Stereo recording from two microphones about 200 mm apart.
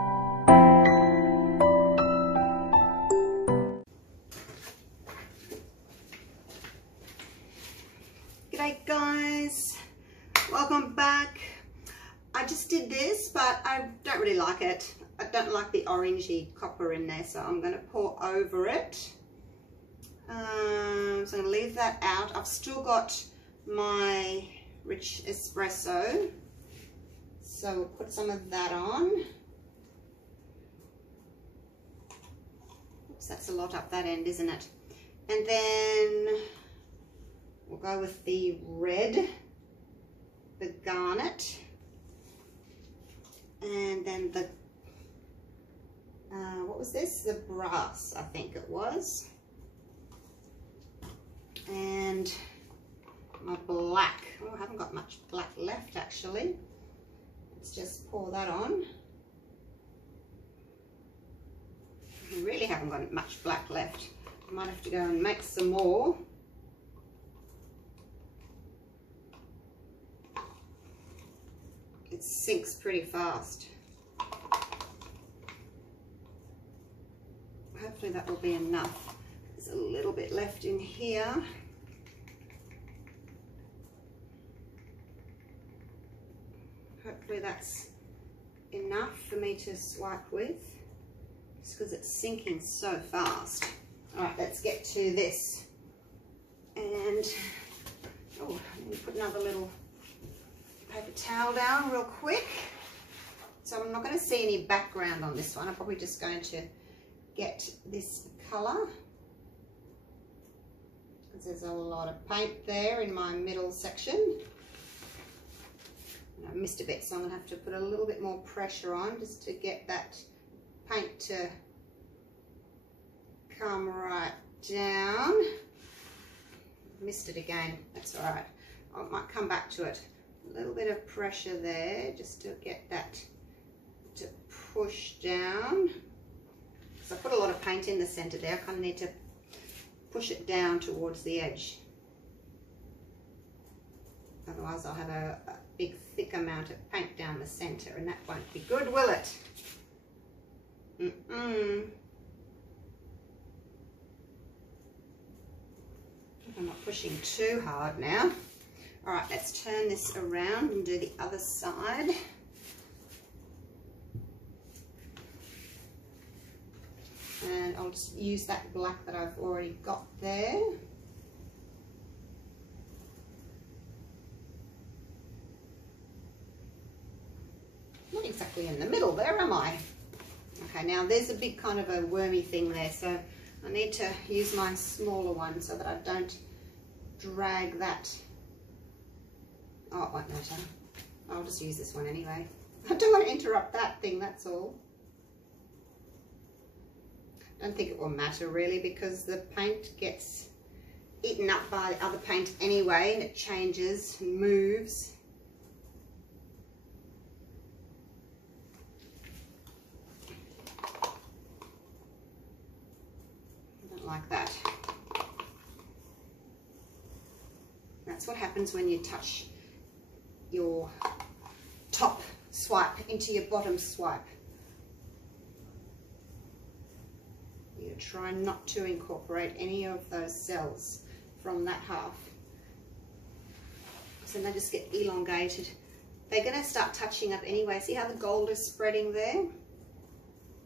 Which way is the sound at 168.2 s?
25° right (ahead or behind).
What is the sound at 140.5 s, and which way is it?
A woman's voice, 5° right (ahead or behind).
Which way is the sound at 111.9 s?
20° right (ahead or behind).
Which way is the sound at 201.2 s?
15° right (ahead or behind).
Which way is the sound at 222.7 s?
20° right (ahead or behind).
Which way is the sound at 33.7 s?
Centre (ahead or behind).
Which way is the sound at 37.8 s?
15° right (ahead or behind).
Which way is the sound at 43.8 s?
Centre (ahead or behind).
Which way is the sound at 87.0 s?
5° left (ahead or behind).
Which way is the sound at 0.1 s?
Centre (ahead or behind).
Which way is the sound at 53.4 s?
Centre (ahead or behind).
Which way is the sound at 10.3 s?
Centre (ahead or behind).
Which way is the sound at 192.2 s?
15° right (ahead or behind).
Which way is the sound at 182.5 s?
Centre (ahead or behind).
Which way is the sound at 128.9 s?
10° right (ahead or behind).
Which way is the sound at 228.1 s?
10° right (ahead or behind).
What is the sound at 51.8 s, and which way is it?
A woman's voice, 20° right (ahead or behind).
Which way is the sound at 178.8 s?
20° right (ahead or behind).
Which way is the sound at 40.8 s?
10° right (ahead or behind).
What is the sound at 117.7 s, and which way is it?
Speech, 20° right (ahead or behind).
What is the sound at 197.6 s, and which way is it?
A woman's voice, 20° right (ahead or behind).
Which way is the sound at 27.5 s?
20° right (ahead or behind).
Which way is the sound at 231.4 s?
15° right (ahead or behind).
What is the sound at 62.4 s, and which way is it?
Speech, centre (ahead or behind).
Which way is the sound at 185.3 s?
20° right (ahead or behind).